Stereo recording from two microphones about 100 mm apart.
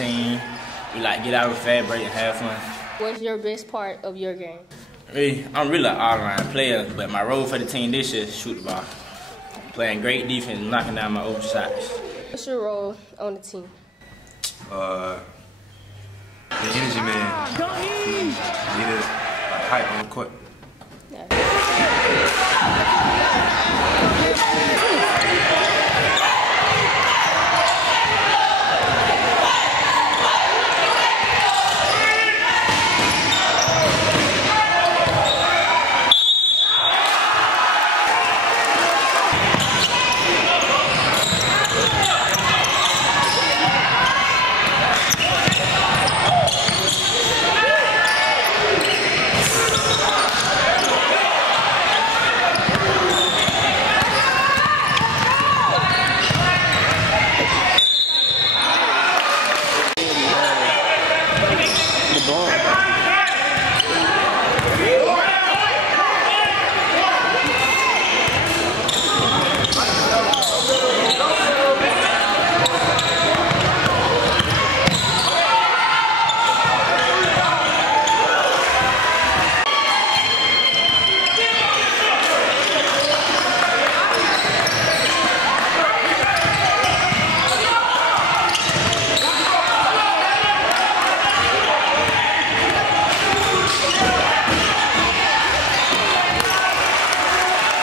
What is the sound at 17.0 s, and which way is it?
Speech, 15° left (ahead or behind).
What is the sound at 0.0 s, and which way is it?
Basketball bounce, 5° left (ahead or behind).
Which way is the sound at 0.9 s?
Centre (ahead or behind).